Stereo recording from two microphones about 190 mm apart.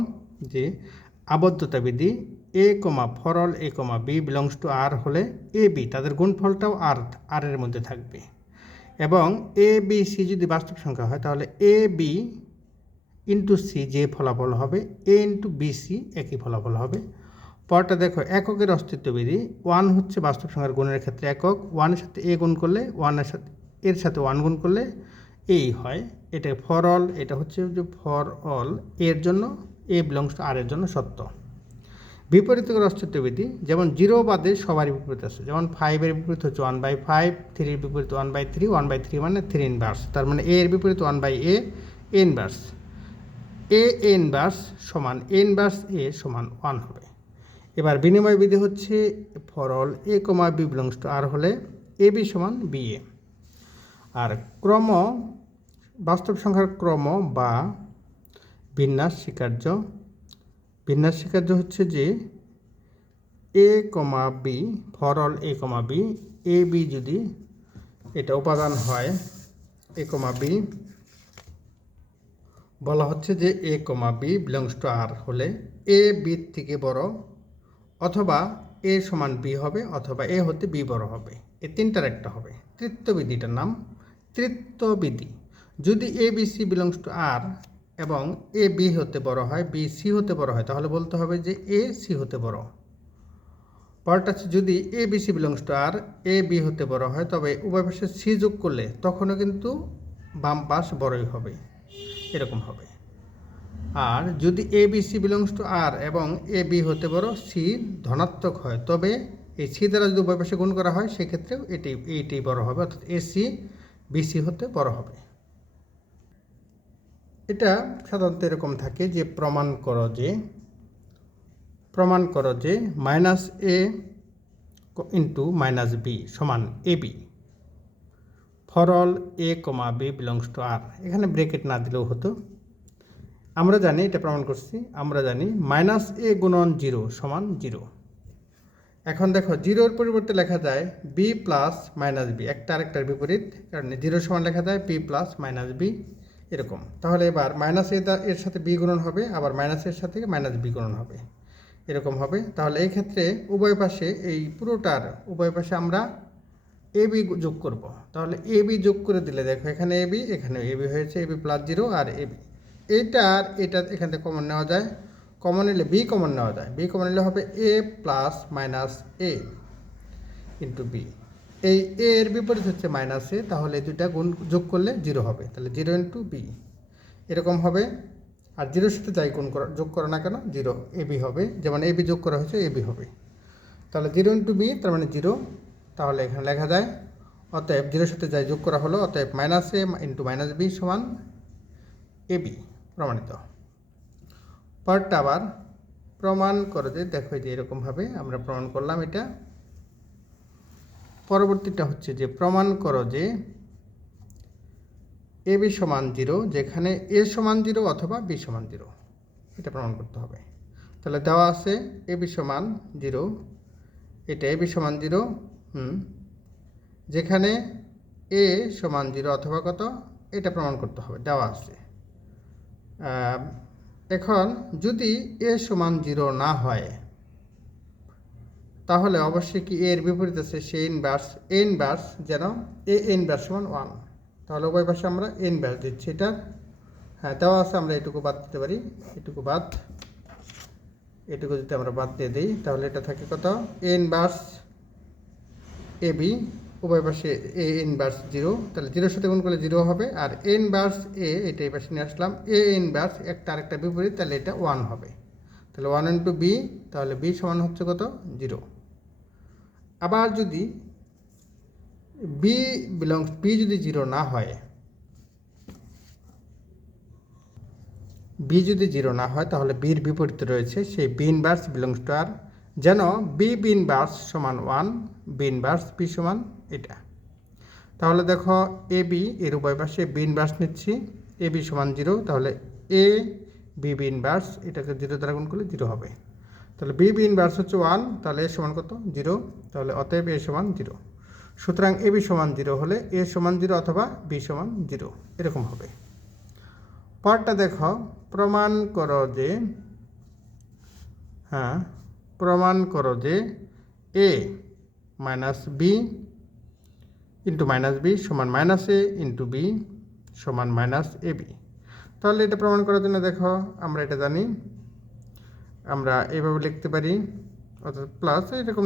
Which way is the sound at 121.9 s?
10° right (ahead or behind).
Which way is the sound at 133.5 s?
15° right (ahead or behind).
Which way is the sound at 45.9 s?
5° right (ahead or behind).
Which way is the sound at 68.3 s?
10° right (ahead or behind).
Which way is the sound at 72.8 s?
10° right (ahead or behind).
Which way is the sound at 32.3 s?
10° right (ahead or behind).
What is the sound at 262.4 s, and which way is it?
A man's voice, 10° right (ahead or behind).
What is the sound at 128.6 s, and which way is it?
A man's voice, 10° right (ahead or behind).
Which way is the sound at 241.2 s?
10° right (ahead or behind).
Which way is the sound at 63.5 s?
15° right (ahead or behind).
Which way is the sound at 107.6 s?
5° right (ahead or behind).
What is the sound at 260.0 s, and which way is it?
A man's voice, 10° right (ahead or behind).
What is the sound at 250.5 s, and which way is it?
A man's voice, 5° right (ahead or behind).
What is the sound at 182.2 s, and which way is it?
A man's voice, 10° right (ahead or behind).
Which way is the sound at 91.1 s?
Centre (ahead or behind).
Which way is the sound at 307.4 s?
10° right (ahead or behind).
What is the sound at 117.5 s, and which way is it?
A man's voice, 10° right (ahead or behind).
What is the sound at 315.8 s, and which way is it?
Speech, 15° right (ahead or behind).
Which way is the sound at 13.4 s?
5° left (ahead or behind).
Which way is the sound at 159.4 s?
10° right (ahead or behind).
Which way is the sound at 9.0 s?
Centre (ahead or behind).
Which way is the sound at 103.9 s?
5° right (ahead or behind).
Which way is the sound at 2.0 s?
35° left (ahead or behind).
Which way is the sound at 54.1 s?
15° right (ahead or behind).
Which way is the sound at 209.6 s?
10° right (ahead or behind).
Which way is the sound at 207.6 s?
5° right (ahead or behind).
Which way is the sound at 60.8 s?
10° right (ahead or behind).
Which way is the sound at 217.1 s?
5° right (ahead or behind).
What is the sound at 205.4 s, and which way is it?
Speech, 10° right (ahead or behind).